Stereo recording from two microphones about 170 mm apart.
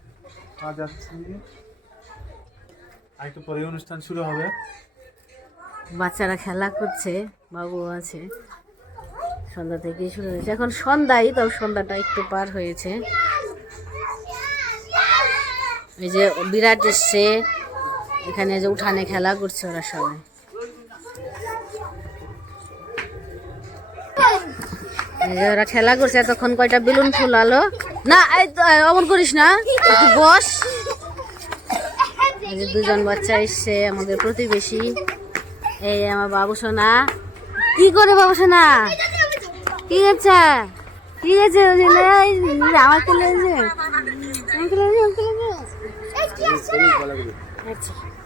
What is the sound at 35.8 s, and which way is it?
Speech, 10° left (ahead or behind).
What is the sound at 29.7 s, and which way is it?
A child's voice, 20° right (ahead or behind).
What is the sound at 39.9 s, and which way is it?
A woman's voice, 5° left (ahead or behind).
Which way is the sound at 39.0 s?
90° right.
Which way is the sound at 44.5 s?
20° left (ahead or behind).